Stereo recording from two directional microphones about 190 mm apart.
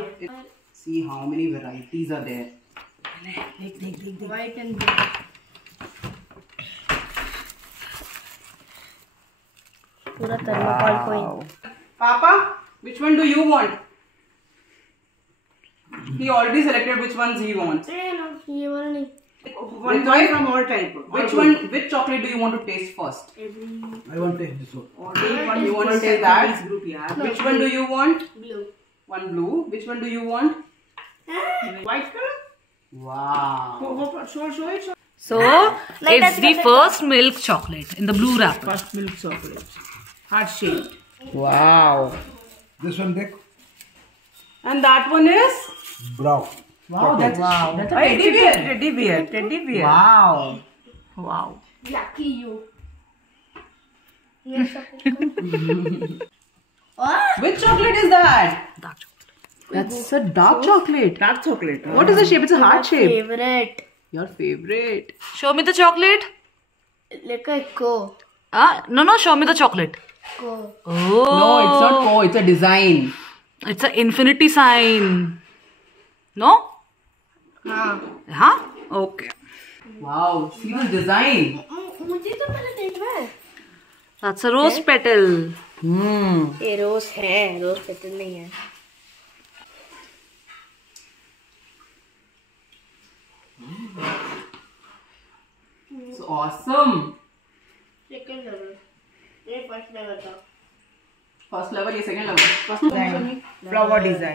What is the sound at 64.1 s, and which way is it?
Speech, 65° left (ahead or behind).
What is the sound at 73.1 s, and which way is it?
Speech, 5° right (ahead or behind).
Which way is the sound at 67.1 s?
15° right (ahead or behind).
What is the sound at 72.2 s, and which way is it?
Speech, 40° left (ahead or behind).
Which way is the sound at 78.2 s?
5° right (ahead or behind).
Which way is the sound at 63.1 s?
15° right (ahead or behind).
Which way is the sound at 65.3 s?
Centre (ahead or behind).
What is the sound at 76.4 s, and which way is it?
Speech, 5° right (ahead or behind).